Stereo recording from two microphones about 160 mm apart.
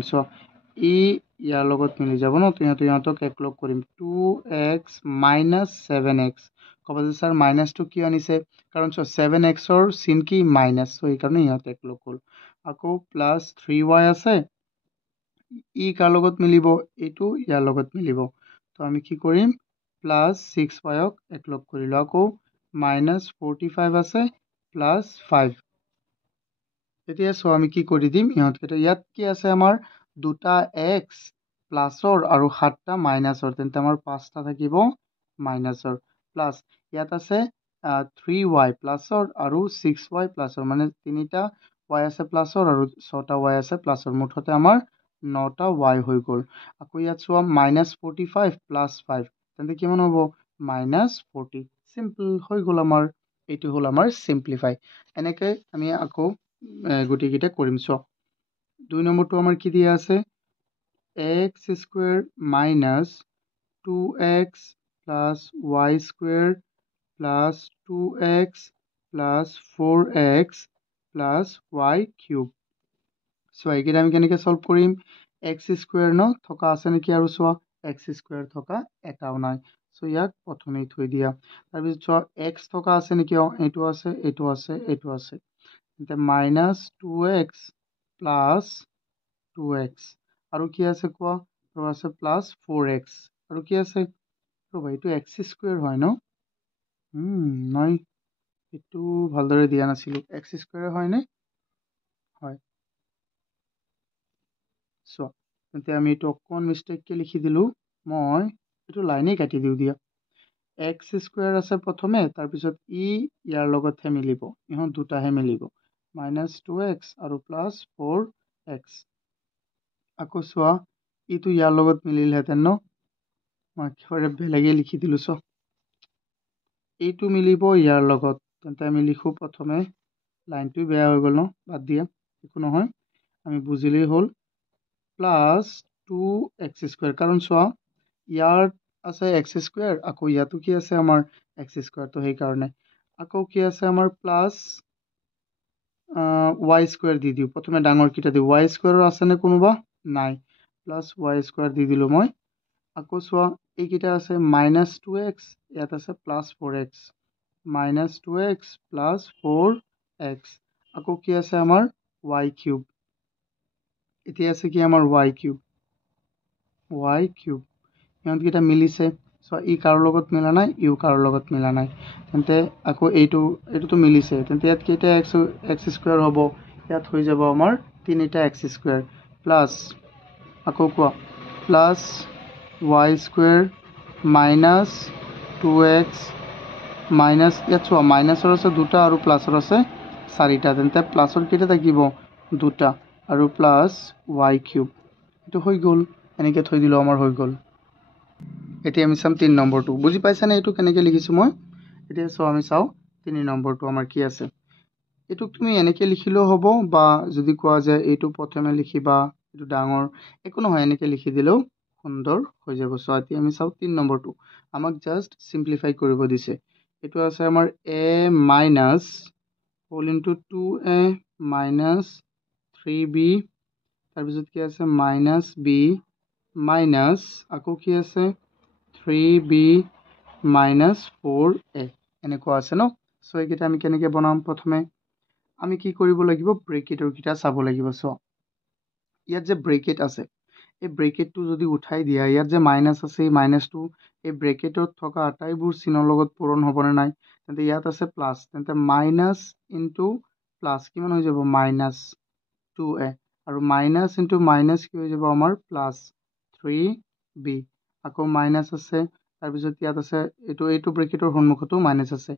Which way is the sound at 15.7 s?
40° left (ahead or behind).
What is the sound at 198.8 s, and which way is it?
A man's voice, centre (ahead or behind).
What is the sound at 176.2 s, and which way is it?
Speech, centre (ahead or behind).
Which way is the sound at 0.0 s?
40° left (ahead or behind).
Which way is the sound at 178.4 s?
20° left (ahead or behind).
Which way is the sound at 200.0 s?
15° left (ahead or behind).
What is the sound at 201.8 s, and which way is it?
Speech, 10° right (ahead or behind).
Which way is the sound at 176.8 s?
15° right (ahead or behind).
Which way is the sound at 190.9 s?
25° left (ahead or behind).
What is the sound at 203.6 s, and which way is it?
Speech, 10° left (ahead or behind).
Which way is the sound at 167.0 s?
35° left (ahead or behind).